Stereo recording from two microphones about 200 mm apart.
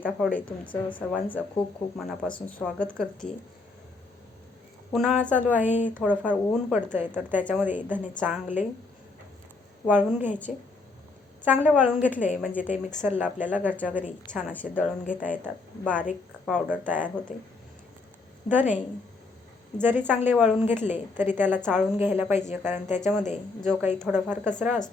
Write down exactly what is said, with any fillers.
ताफावडे तुमचं सर्वांचं खूप खूप मनापासून स्वागत करते। उन्हाळा चालू आहे, थोडंफार ऊन पडतं आहे, तर त्याच्यामध्ये धने चांगले वाळवून घ्यायचे। चांगले वाळवून घेतले म्हणजे ते मिक्सरला आपल्याला घरच्या घरी छान असे दळून घेता येतात, बारीक पावडर तयार होते। धने जरी चांगले वाळवून घेतले तरी त्याला चाळून घ्यायला पाहिजे, कारण त्याच्यामध्ये जो काही थोडाफार कचरा असतो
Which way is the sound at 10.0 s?
5° right (ahead or behind).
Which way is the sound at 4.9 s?
Centre (ahead or behind).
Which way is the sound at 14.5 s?
10° left (ahead or behind).